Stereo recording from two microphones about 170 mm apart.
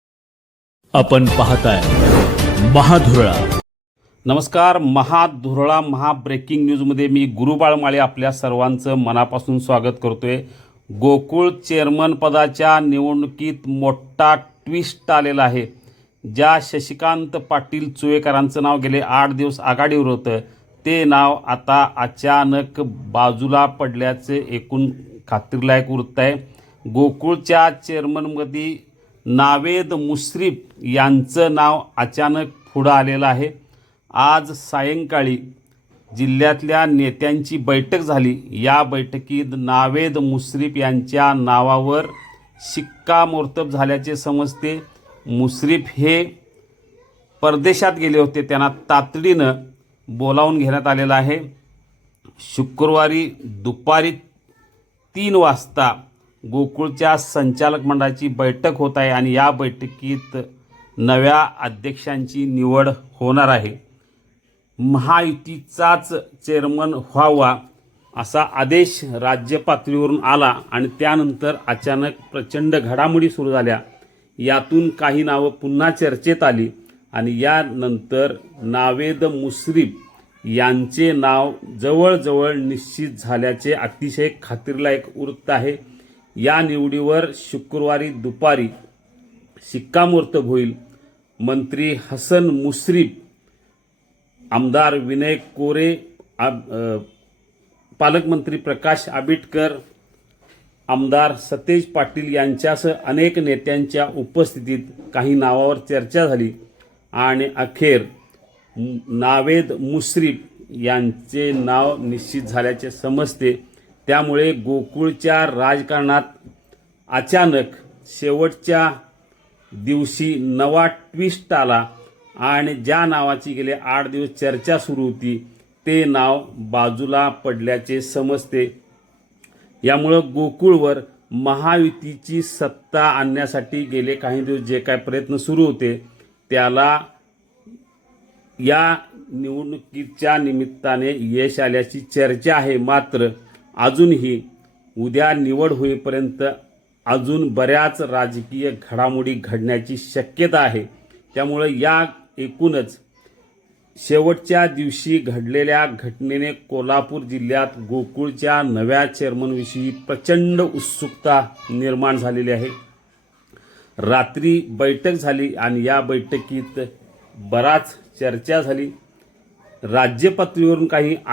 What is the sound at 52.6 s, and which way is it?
A man's voice, 15° right (ahead or behind).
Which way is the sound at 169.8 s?
15° right (ahead or behind).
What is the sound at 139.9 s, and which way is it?
Speech, 10° right (ahead or behind).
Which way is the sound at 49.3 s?
Centre (ahead or behind).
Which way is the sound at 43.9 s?
20° right (ahead or behind).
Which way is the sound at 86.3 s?
15° right (ahead or behind).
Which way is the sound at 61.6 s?
Centre (ahead or behind).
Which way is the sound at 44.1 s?
Centre (ahead or behind).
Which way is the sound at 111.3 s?
15° right (ahead or behind).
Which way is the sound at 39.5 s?
Centre (ahead or behind).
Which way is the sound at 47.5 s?
Centre (ahead or behind).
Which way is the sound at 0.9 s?
Centre (ahead or behind).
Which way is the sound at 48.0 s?
20° right (ahead or behind).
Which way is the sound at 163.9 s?
15° right (ahead or behind).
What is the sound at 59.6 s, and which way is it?
Speech, 15° right (ahead or behind).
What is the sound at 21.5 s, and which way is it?
A man's voice, centre (ahead or behind).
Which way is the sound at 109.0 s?
15° right (ahead or behind).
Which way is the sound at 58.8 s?
Centre (ahead or behind).